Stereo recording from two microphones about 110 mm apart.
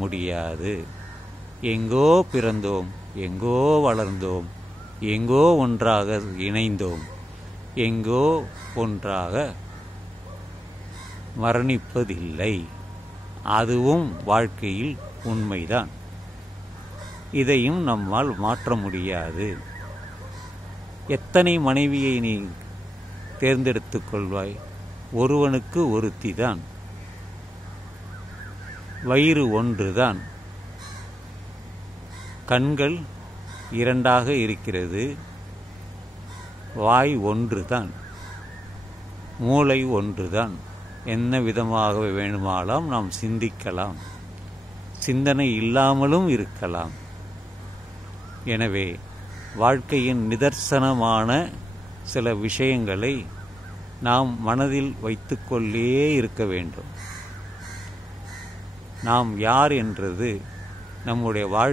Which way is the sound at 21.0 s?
15° right (ahead or behind).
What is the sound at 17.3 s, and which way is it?
Speech, 10° right (ahead or behind).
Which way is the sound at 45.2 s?
15° right (ahead or behind).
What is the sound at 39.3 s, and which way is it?
Speech, 10° right (ahead or behind).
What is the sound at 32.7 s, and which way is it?
Speech, 10° right (ahead or behind).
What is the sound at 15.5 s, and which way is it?
Speech, 15° right (ahead or behind).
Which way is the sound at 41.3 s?
10° right (ahead or behind).